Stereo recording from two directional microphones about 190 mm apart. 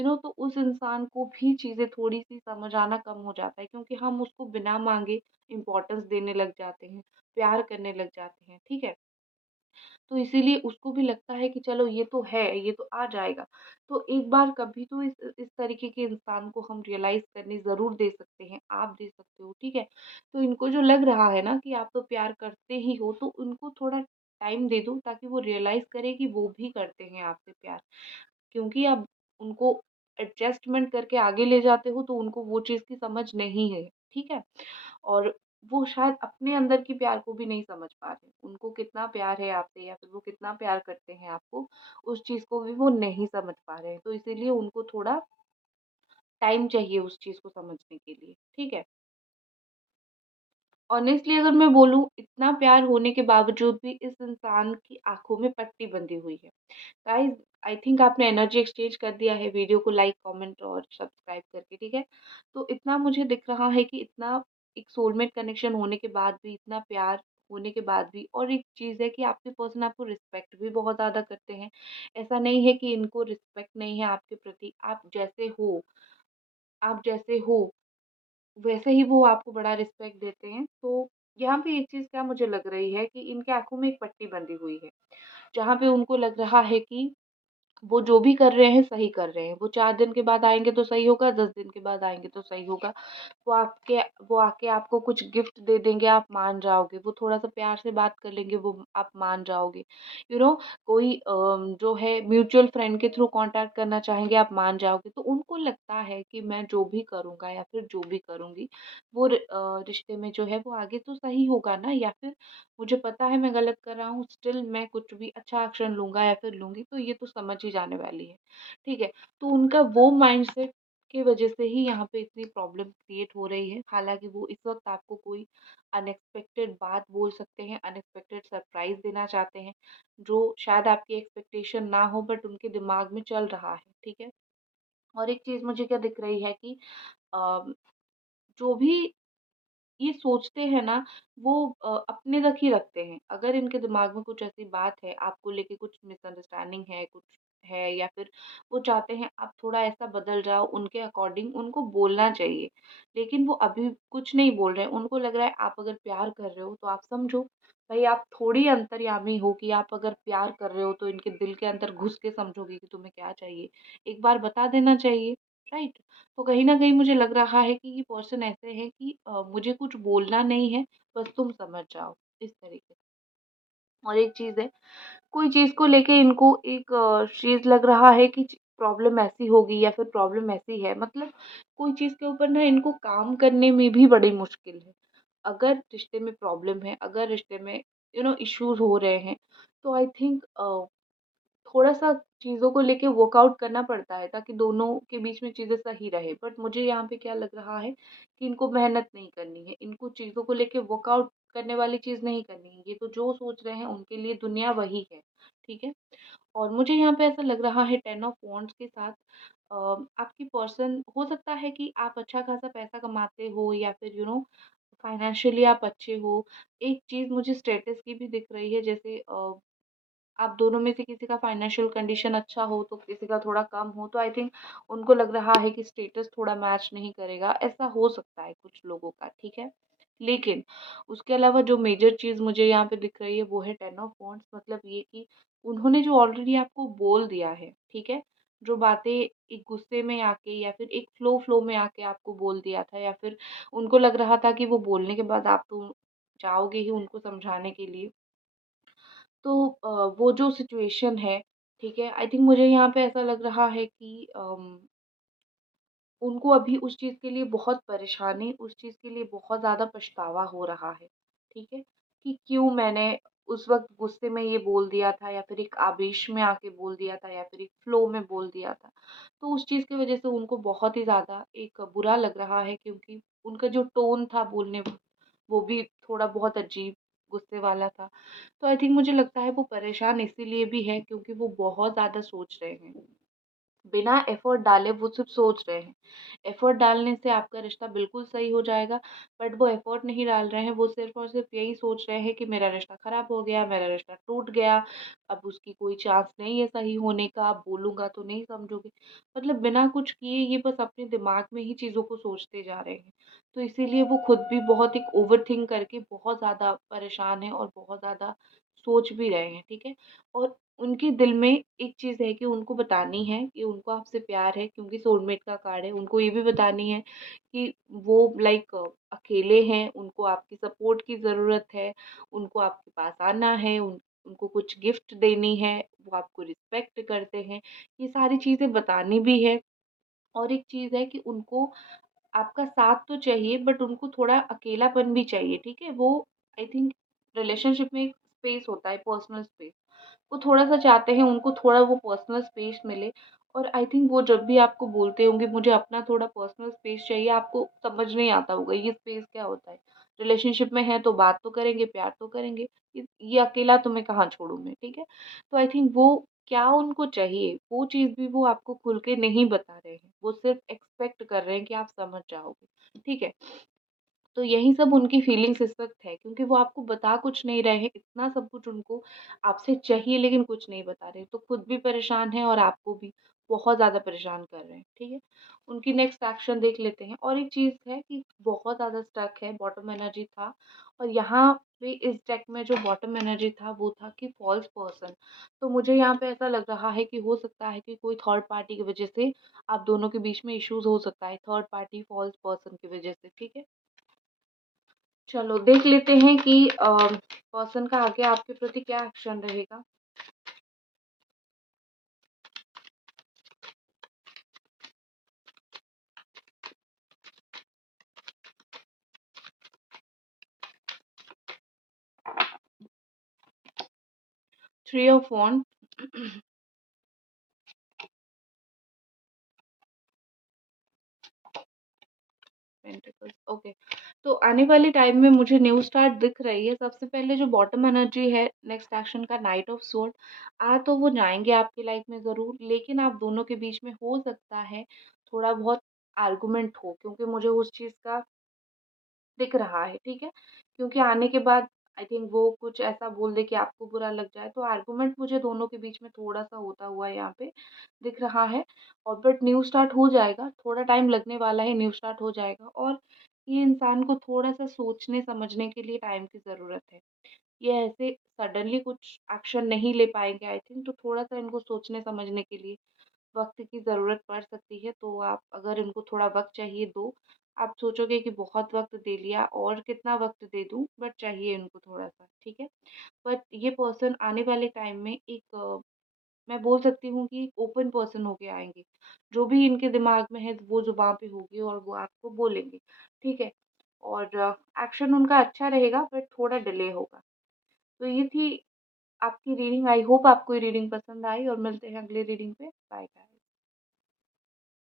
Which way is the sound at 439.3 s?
15° right (ahead or behind).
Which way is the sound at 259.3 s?
20° right (ahead or behind).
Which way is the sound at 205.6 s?
35° right (ahead or behind).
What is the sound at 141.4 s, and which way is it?
A woman's voice, 35° right (ahead or behind).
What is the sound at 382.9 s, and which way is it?
Speech, 35° right (ahead or behind).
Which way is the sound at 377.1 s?
25° right (ahead or behind).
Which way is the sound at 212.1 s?
35° right (ahead or behind).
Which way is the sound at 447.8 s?
20° right (ahead or behind).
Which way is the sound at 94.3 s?
30° right (ahead or behind).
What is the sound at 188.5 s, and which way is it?
Speech, 25° right (ahead or behind).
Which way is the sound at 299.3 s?
35° right (ahead or behind).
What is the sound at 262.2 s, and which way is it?
A woman's voice, 20° right (ahead or behind).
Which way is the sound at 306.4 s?
35° right (ahead or behind).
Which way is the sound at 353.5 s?
25° right (ahead or behind).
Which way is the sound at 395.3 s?
20° right (ahead or behind).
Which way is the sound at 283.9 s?
15° right (ahead or behind).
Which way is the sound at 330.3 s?
30° right (ahead or behind).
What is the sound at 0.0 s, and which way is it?
A woman's voice, 30° right (ahead or behind).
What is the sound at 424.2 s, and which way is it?
A woman's voice, 40° right (ahead or behind).